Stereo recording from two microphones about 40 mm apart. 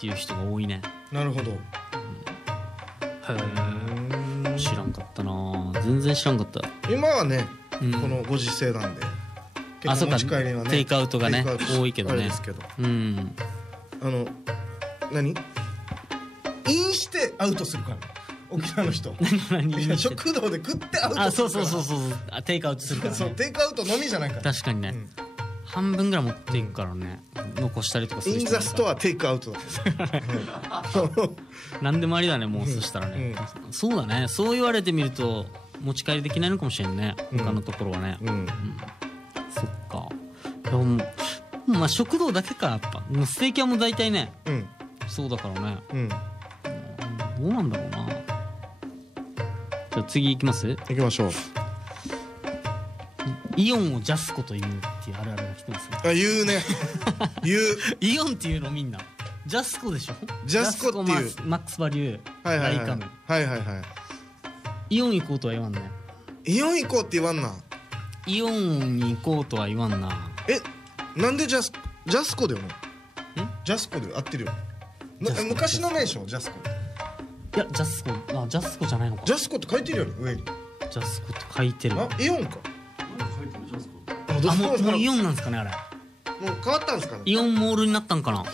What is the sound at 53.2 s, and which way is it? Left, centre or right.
Speech, centre.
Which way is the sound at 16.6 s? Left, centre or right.
Centre.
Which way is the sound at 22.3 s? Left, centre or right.
Centre.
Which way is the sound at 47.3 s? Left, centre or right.
Centre.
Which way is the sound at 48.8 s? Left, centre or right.
Right.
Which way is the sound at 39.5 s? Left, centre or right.
Centre.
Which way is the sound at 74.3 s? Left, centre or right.
Centre.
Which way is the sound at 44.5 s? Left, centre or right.
Centre.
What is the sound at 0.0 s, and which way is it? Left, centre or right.
Speech, centre.